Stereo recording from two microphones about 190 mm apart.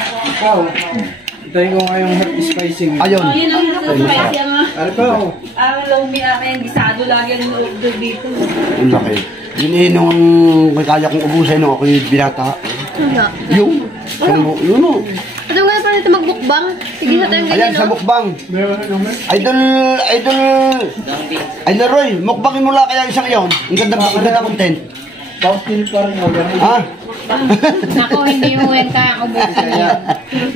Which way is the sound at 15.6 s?
60° right (ahead or behind).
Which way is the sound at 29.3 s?
Centre (ahead or behind).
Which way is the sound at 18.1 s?
10° right (ahead or behind).